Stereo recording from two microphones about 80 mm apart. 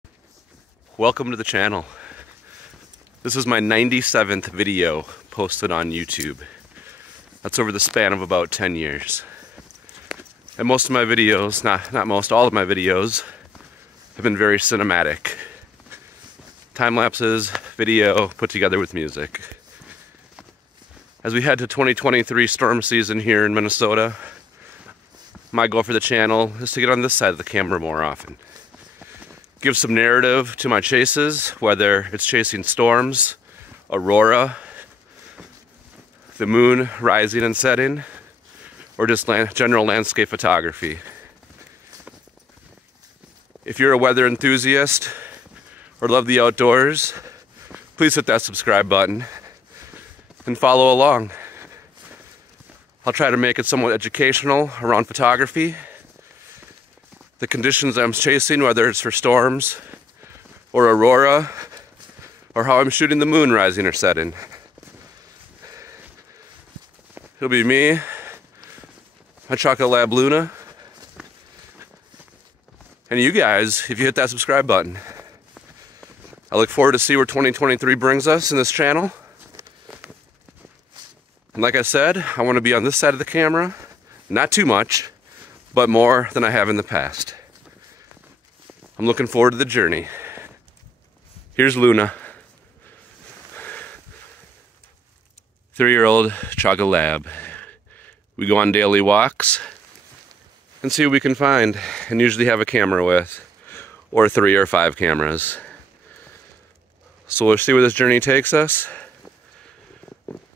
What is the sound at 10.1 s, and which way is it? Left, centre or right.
Speech, centre.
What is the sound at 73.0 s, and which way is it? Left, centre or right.
Speech, right.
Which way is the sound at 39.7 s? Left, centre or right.
Centre.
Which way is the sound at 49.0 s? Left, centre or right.
Right.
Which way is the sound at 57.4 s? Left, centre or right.
Right.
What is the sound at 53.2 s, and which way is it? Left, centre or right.
Speech, right.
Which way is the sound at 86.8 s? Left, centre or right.
Right.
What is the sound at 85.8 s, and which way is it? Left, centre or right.
Speech, right.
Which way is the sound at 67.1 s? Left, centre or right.
Right.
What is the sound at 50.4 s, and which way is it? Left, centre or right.
Speech, right.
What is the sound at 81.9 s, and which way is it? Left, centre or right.
Speech, centre.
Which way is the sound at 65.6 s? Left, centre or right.
Right.